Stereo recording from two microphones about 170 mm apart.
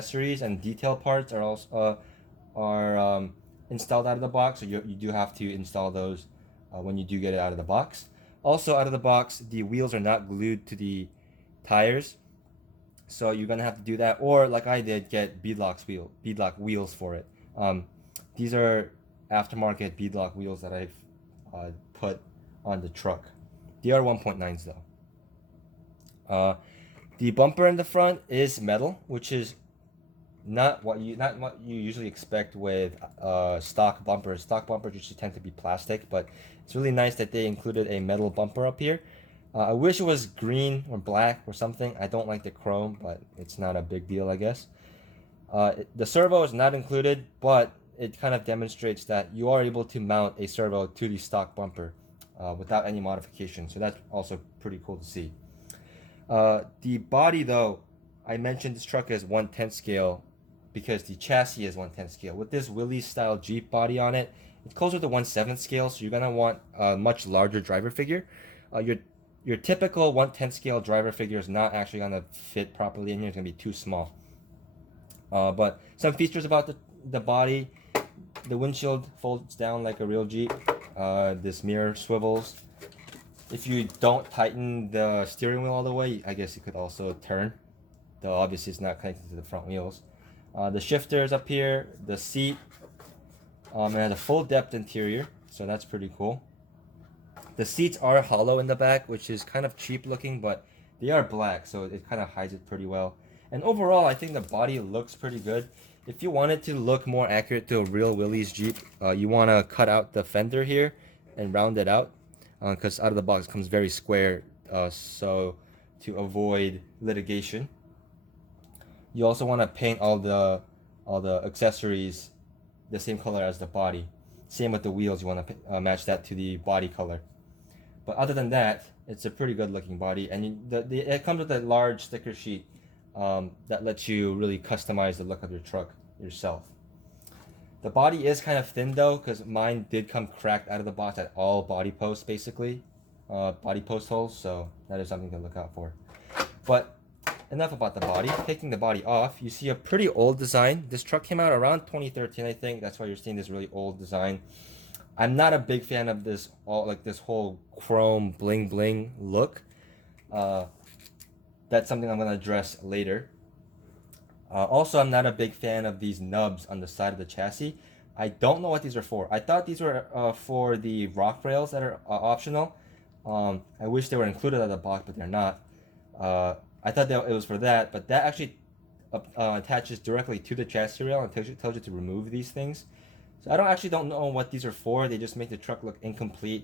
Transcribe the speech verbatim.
accessories and detail parts are also uh, are um, installed out of the box, so you, you do have to install those uh, when you do get it out of the box. Also out of the box, the wheels are not glued to the tires, so you're gonna have to do that, or like I did, get beadlock wheel beadlock wheels for it. Um, these are aftermarket beadlock wheels that I've uh, put on the truck. They are one point nines though. Uh, the bumper in the front is metal, which is not what you not what you usually expect with uh, stock bumpers. Stock bumpers usually tend to be plastic, but it's really nice that they included a metal bumper up here. Uh, I wish it was green or black or something. I don't like the chrome, but it's not a big deal, I guess. Uh, it, the servo is not included, but it kind of demonstrates that you are able to mount a servo to the stock bumper uh, without any modification. So that's also pretty cool to see. Uh, the body, though, I mentioned this truck is one tenth scale because the chassis is one tenth scale. With this Willys style Jeep body on it, it's closer to one seventh scale, so you're gonna want a much larger driver figure. Uh, your your typical one tenth scale driver figure is not actually gonna fit properly in here. It's gonna be too small. Uh, but some features about the the body: the windshield folds down like a real Jeep. Uh, this mirror swivels. If you don't tighten the steering wheel all the way, I guess you could also turn. Though obviously it's not connected to the front wheels. Uh, the shifters up here, the seat, um, and a full depth interior, so that's pretty cool. The seats are hollow in the back, which is kind of cheap looking, but they are black, so it kind of hides it pretty well. And overall, I think the body looks pretty good. If you want it to look more accurate to a real Willys Jeep, uh, you want to cut out the fender here and round it out, because uh, out of the box it comes very square, uh, so to avoid litigation. You also want to paint all the all the accessories the same color as the body. Same with the wheels, you want to uh, match that to the body color. But other than that, it's a pretty good looking body, and you, the, the, it comes with a large sticker sheet um, that lets you really customize the look of your truck yourself. The body is kind of thin though, because mine did come cracked out of the box at all body posts basically, uh, body post holes, so that is something to look out for. But enough about the body. Taking the body off, you see a pretty old design. This truck came out around twenty thirteen, I think. That's why you're seeing this really old design. I'm not a big fan of this all like this whole chrome bling bling look. Uh, that's something I'm gonna address later. Uh, also, I'm not a big fan of these nubs on the side of the chassis. I don't know what these are for. I thought these were uh, for the rock rails that are uh, optional. Um, I wish they were included out of the box, but they're not. Uh, I thought that it was for that, but that actually uh, attaches directly to the chassis rail and tells you, tells you to remove these things. So I don't actually don't know what these are for. They just make the truck look incomplete.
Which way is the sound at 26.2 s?
45° right (ahead or behind).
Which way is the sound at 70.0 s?
50° right (ahead or behind).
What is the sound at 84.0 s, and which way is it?
Speech, 35° right (ahead or behind).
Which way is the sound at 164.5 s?
40° right (ahead or behind).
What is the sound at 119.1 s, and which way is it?
Speech, 40° right (ahead or behind).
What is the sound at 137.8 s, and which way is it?
Speech, 40° right (ahead or behind).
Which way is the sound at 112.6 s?
60° right (ahead or behind).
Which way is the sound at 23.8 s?
55° right (ahead or behind).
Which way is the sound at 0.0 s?
45° right (ahead or behind).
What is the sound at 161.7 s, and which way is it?
Speech, 35° right (ahead or behind).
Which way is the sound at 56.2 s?
45° right (ahead or behind).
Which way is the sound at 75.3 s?
45° right (ahead or behind).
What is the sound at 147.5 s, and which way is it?
Speech, 45° right (ahead or behind).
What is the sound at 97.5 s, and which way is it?
Speech, 50° right (ahead or behind).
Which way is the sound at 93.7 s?
45° right (ahead or behind).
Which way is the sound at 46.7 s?
40° right (ahead or behind).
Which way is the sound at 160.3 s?
35° right (ahead or behind).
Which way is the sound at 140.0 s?
45° right (ahead or behind).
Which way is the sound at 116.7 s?
45° right (ahead or behind).